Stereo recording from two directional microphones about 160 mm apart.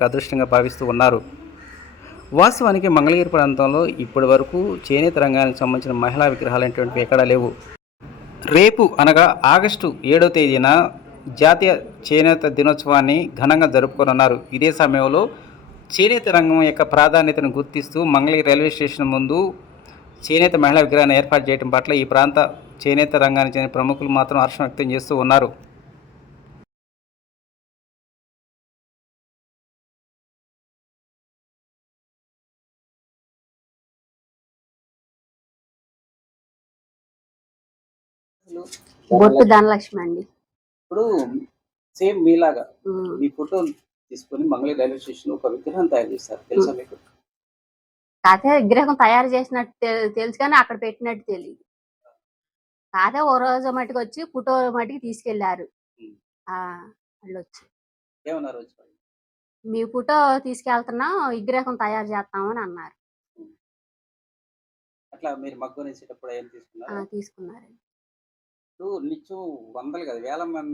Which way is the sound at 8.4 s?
35° left (ahead or behind).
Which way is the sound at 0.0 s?
20° left (ahead or behind).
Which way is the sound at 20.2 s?
25° left (ahead or behind).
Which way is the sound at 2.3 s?
20° left (ahead or behind).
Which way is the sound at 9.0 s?
35° left (ahead or behind).